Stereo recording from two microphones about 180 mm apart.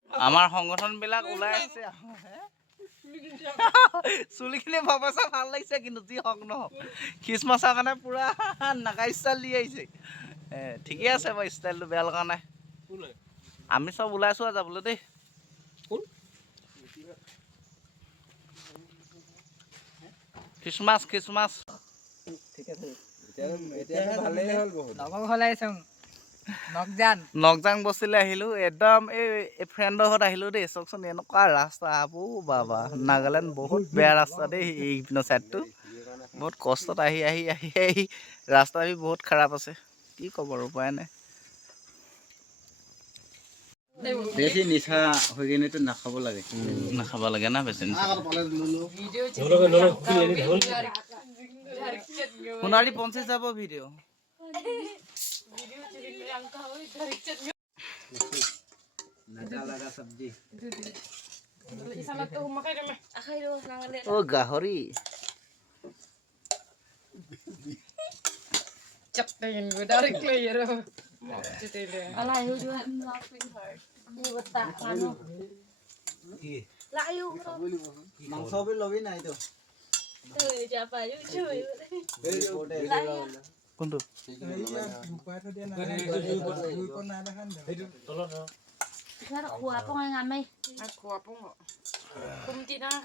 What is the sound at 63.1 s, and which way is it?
Speech, 70° right (ahead or behind).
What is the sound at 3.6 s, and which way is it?
Speech, 5° left (ahead or behind).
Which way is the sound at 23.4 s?
50° left (ahead or behind).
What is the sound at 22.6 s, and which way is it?
Cricket, 10° left (ahead or behind).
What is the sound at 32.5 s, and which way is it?
A man's voice, 25° left (ahead or behind).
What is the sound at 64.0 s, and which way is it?
Speech, 10° left (ahead or behind).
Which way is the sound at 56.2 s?
10° right (ahead or behind).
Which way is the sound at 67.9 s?
10° left (ahead or behind).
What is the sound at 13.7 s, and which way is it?
Speech, 10° left (ahead or behind).